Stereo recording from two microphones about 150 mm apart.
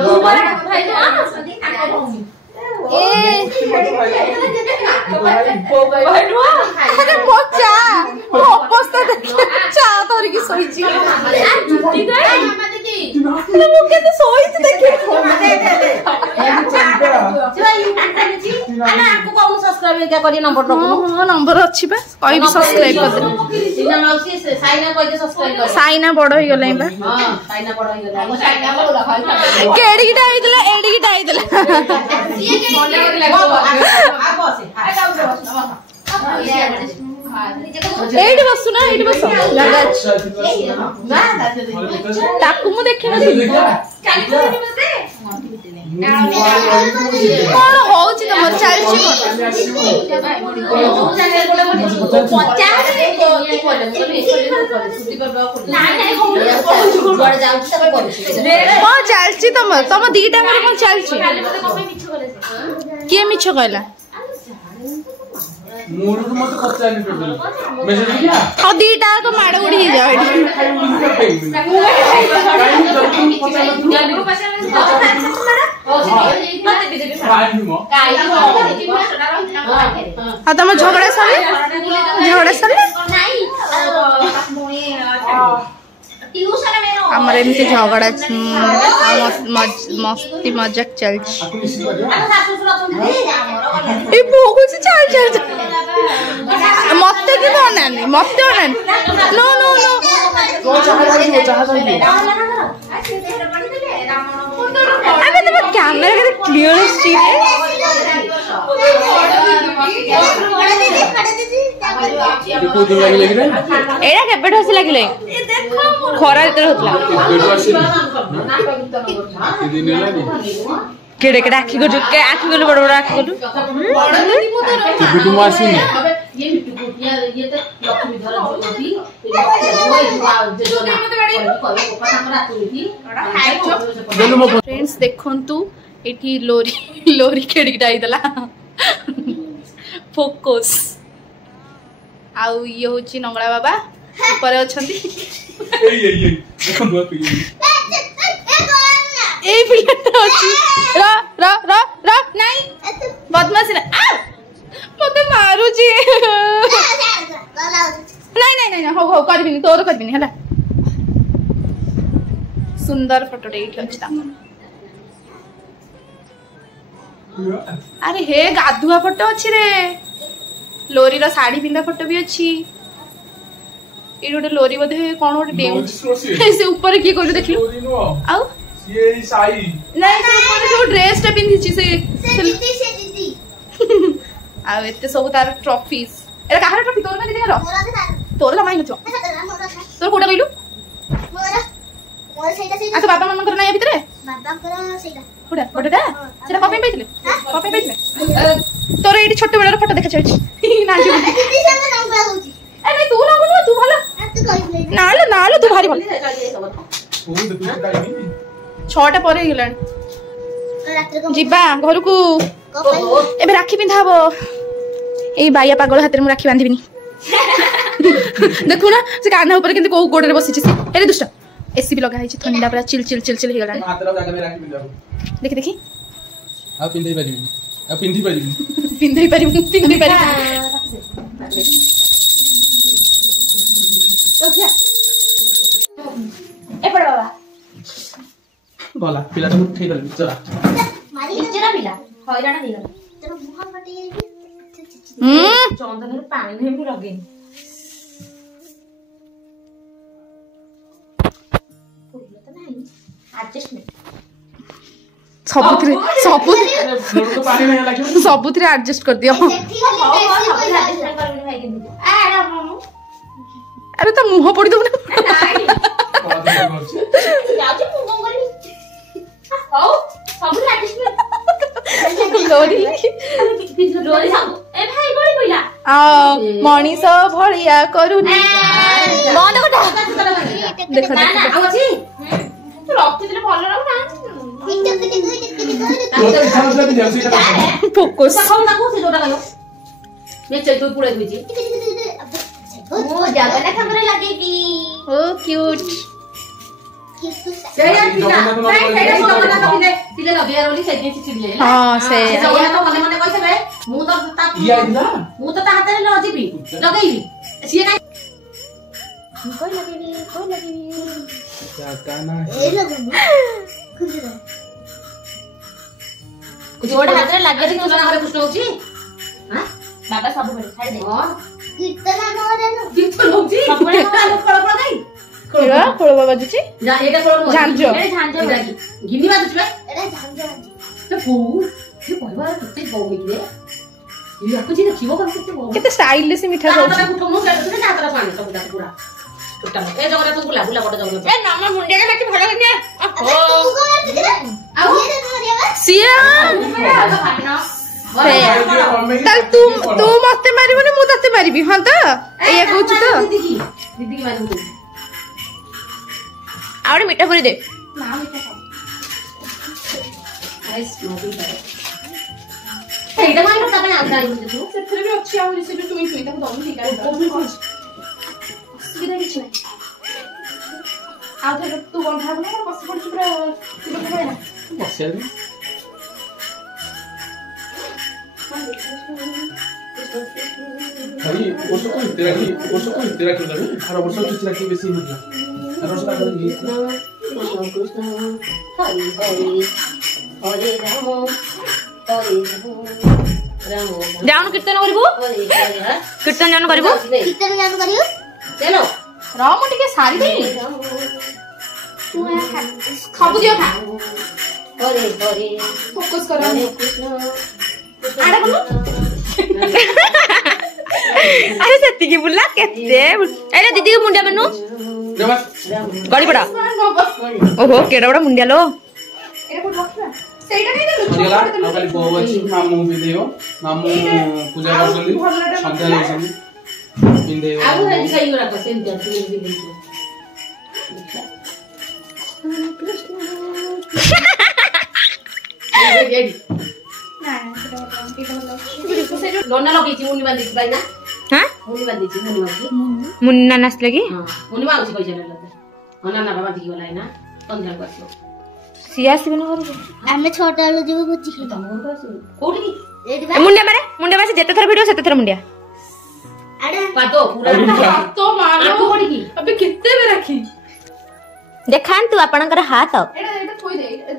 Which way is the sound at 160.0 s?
10° right (ahead or behind).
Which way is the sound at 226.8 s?
Centre (ahead or behind).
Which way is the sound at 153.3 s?
Centre (ahead or behind).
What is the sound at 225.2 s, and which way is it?
A woman's voice, 5° right (ahead or behind).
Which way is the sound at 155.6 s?
15° right (ahead or behind).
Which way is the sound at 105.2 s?
Centre (ahead or behind).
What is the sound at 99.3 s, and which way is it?
Speech, 25° left (ahead or behind).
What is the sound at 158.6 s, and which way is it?
A woman's voice, 90° right.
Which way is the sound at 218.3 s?
5° right (ahead or behind).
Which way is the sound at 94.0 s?
20° right (ahead or behind).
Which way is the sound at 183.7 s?
Centre (ahead or behind).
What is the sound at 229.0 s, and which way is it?
A woman's voice, centre (ahead or behind).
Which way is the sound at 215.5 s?
5° right (ahead or behind).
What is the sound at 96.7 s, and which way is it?
A woman's voice, 15° right (ahead or behind).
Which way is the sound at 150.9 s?
15° right (ahead or behind).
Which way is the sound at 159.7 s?
30° right (ahead or behind).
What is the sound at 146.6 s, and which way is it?
A woman's voice, centre (ahead or behind).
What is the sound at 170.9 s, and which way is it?
A woman's voice, 5° right (ahead or behind).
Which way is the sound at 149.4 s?
Centre (ahead or behind).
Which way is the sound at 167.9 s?
Centre (ahead or behind).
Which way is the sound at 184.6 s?
Centre (ahead or behind).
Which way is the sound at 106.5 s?
25° left (ahead or behind).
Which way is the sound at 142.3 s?
Centre (ahead or behind).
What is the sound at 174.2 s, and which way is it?
A woman's voice, centre (ahead or behind).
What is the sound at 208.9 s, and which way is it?
A woman's voice, 5° right (ahead or behind).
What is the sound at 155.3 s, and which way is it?
A woman's voice, 40° right (ahead or behind).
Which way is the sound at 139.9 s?
Centre (ahead or behind).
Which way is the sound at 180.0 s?
10° right (ahead or behind).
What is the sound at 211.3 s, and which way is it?
A woman's voice, 5° right (ahead or behind).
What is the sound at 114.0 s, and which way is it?
A woman's voice, 5° right (ahead or behind).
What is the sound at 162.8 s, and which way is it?
A woman's voice, 5° right (ahead or behind).